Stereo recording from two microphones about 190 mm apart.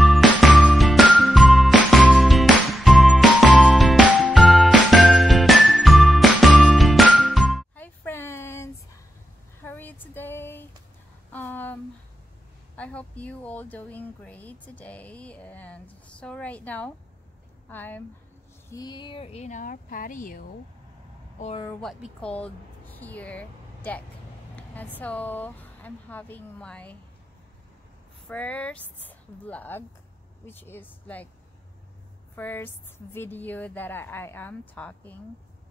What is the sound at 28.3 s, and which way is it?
A woman's voice, 5° left (ahead or behind).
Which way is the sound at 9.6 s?
10° left (ahead or behind).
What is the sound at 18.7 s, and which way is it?
Speech, 20° left (ahead or behind).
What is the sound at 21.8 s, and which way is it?
A woman's voice, centre (ahead or behind).